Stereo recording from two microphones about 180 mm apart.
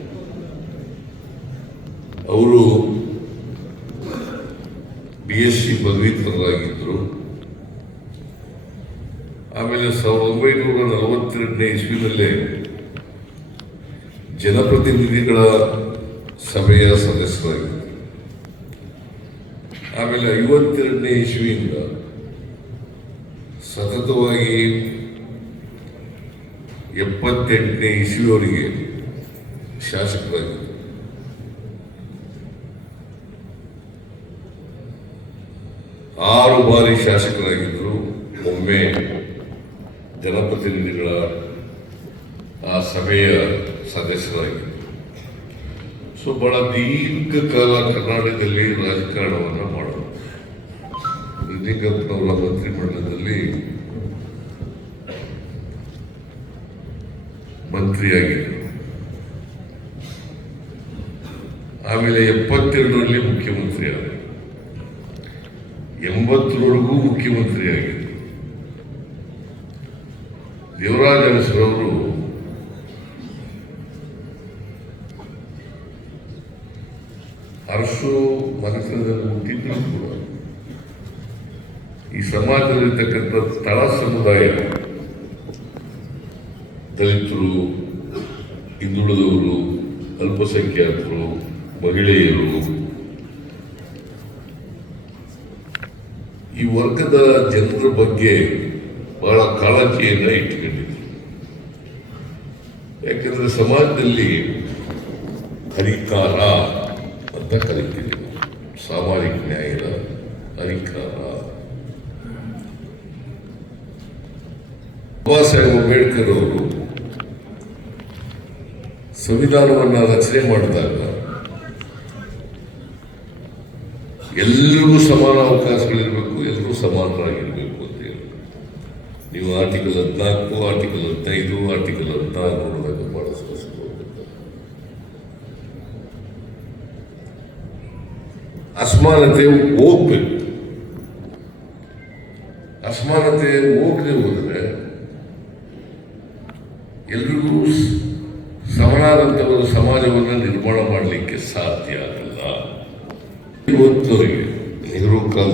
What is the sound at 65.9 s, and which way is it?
A man's voice, 50° left (ahead or behind).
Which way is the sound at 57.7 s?
55° left (ahead or behind).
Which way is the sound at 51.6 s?
55° left (ahead or behind).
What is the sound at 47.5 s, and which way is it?
A man's voice, 45° left (ahead or behind).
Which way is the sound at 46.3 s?
45° left (ahead or behind).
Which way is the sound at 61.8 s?
55° left (ahead or behind).